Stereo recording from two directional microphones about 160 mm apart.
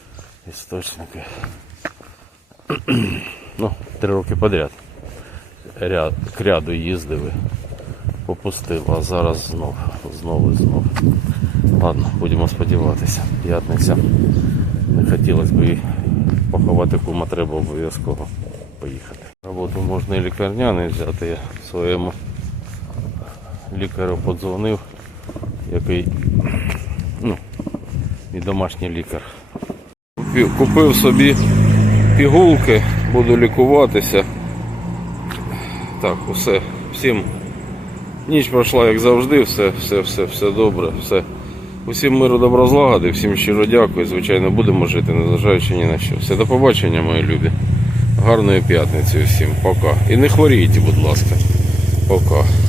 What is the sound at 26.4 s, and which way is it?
Walk, 10° left (ahead or behind).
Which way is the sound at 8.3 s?
10° left (ahead or behind).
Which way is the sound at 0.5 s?
10° left (ahead or behind).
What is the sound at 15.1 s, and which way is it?
Speech, 10° left (ahead or behind).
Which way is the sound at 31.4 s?
50° right (ahead or behind).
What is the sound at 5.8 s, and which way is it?
Speech, 5° left (ahead or behind).